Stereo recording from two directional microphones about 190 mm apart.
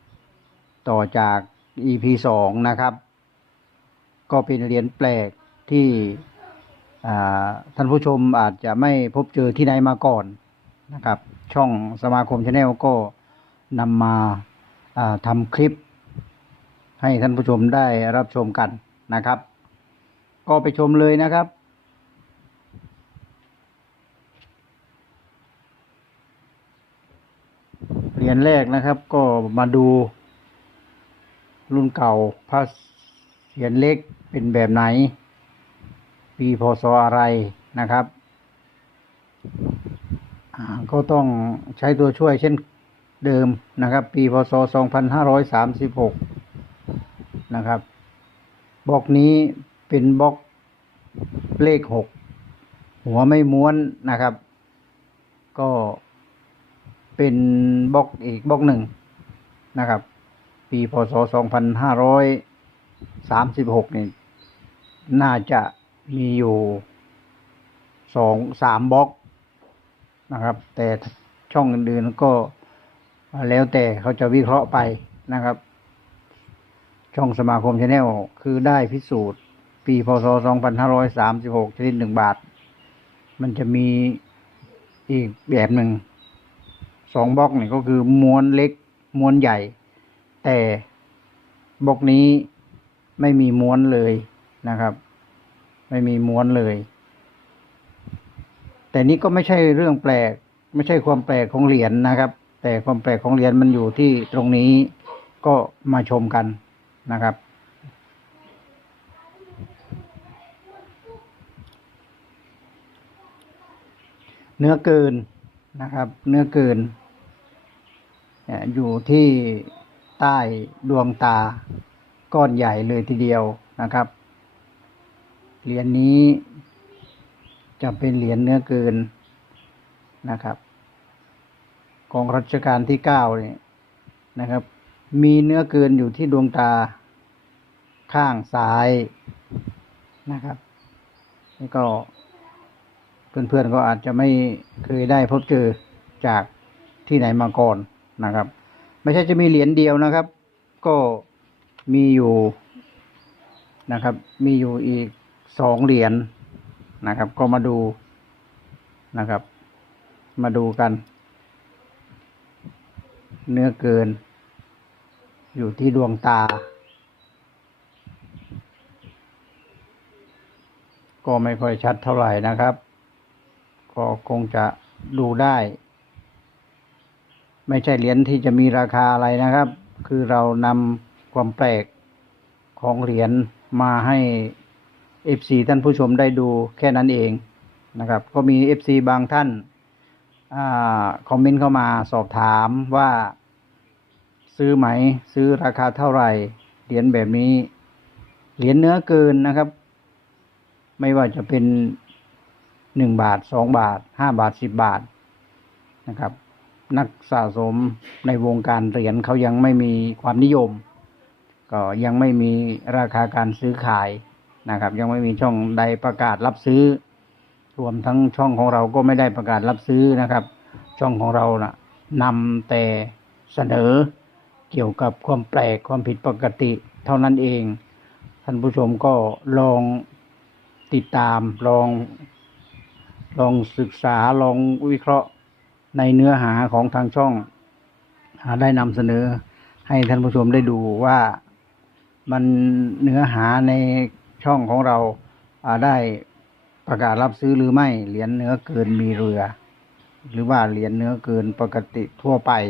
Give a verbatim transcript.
ต่อจาก อี พี สองนะครับก็เป็นเหรียญแปลกที่ท่านผู้ชมอาจจะไม่พบเจอที่ไหนมาก่อนนะครับช่องสมาคม Channel ก็นำมาทำคลิปให้ท่านผู้ชมได้รับชมกันนะครับก็ไปชมเลยนะครับเหรียญแรกนะครับก็มาดูรุ่นเก่าพระเหรียญเล็กเป็นแบบไหนปีพศอะไรนะครับก็ต้องใช้ตัวช่วยเช่นเดิมนะครับปีพศสองพันห้าร้อยสามสิบหกนะครับบล็อกนี้เป็นบล็อกเลขหกหัวไม่ม้วนนะครับก็เป็นบล็อกอีกบล็อกหนึ่งนะครับปีพศสองพันห้าร้อยสามสิบหกนี่น่าจะมีอยู่สองสามบล็อกนะครับแต่ช่องอื่นๆก็แล้วแต่เขาจะวิเคราะห์ไปนะครับช่องสมาคม Channel คือได้พิสูจน์ปีพศสองพันห้าร้อยสามสิบหกชนิดหนึ่งบาทมันจะมีอีกแบบหนึ่งสองบล็อกนี่ก็คือม้วนเล็กม้วนใหญ่แต่บล็อกนี้ไม่มีม้วนเลยนะครับไม่มีม้วนเลยแต่นี้ก็ไม่ใช่เรื่องแปลกไม่ใช่ความแปลกของเหรียญ นะครับแต่ความแปลกของเหรียญมันอยู่ที่ตรงนี้ก็มาชมกันนะครับเนื้อเกินนะครับเนื้อเกินอยู่ที่ใต้ดวงตาก้อนใหญ่เลยทีเดียวนะครับเหรียญนี้จะเป็นเหรียญเนื้อเกินนะครับของรัชกาลที่เก้าเนี่ยนะครับมีเนื้อเกินอยู่ที่ดวงตาข้างซ้ายนะครับนี่ก็เพื่อนๆก็อาจจะไม่เคยได้พบเจอจากที่ไหนมาก่อนนะครับไม่ใช่จะมีเหรียญเดียวนะครับก็มีอยู่นะครับมีอยู่อีกสองเหรียญนะครับก็มาดูนะครับมาดูกันเนื้อเกินอยู่ที่ดวงตาก็ไม่ค่อยชัดเท่าไหร่นะครับก็คงจะดูได้ไม่ใช่เหรียญที่จะมีราคาอะไรนะครับคือเรานำความแปลกของเหรียญมาให้ เอฟ ซี ท่านผู้ชมได้ดูแค่นั้นเองนะครับก็มี เอฟ ซี บางท่านอ่าคอมเมนต์เข้ามาสอบถามว่าซื้อไหมซื้อราคาเท่าไหร่เหรียญแบบนี้เหรียญเนื้อเกินนะครับไม่ว่าจะเป็นหนึ่งบาทสองบาทห้าบาทสิบบาทนะครับนักสะสมในวงการเหรียญเขายังไม่มีความนิยมก็ยังไม่มีราคาการซื้อขายนะครับยังไม่มีช่องใดประกาศรับซื้อรวมทั้งช่องของเราก็ไม่ได้ประกาศรับซื้อนะครับช่องของเรานะนำแต่เสนอเกี่ยวกับความแปลกความผิดปกติเท่านั้นเองท่านผู้ชมก็ลองติดตามลองลองศึกษาลองวิเคราะห์ในเนื้อหาของทางช่องได้นำเสนอให้ท่านผู้ชมได้ดูว่ามันเนื้อหาในช่องของเราได้ประกาศรับซื้อหรือไม่เหรียญเนื้อเกินมีเรือหรือว่าเหรียญเนื้อเกินปกติทั่วไป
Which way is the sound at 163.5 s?
15° left (ahead or behind).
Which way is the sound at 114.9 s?
20° left (ahead or behind).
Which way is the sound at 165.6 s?
15° left (ahead or behind).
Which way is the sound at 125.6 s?
20° left (ahead or behind).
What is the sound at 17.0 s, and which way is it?
Speech, 25° left (ahead or behind).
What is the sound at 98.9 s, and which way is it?
Speech, 20° left (ahead or behind).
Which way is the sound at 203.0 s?
20° left (ahead or behind).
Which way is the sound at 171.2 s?
15° left (ahead or behind).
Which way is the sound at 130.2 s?
15° left (ahead or behind).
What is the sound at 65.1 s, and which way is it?
Speech, 15° left (ahead or behind).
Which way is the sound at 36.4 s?
20° left (ahead or behind).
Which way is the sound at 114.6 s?
20° left (ahead or behind).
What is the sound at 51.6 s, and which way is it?
Speech, 20° left (ahead or behind).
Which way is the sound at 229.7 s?
10° left (ahead or behind).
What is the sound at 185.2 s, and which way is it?
Speech, 20° left (ahead or behind).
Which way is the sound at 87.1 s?
10° left (ahead or behind).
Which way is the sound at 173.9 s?
15° left (ahead or behind).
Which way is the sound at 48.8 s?
20° left (ahead or behind).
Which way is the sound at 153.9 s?
15° left (ahead or behind).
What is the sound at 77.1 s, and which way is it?
A man's voice, 15° left (ahead or behind).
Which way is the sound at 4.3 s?
25° left (ahead or behind).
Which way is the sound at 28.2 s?
20° left (ahead or behind).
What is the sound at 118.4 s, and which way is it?
Speech, 20° left (ahead or behind).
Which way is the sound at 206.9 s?
20° left (ahead or behind).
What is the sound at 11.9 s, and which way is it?
Speech, 20° left (ahead or behind).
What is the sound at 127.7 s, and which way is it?
Speech, 20° left (ahead or behind).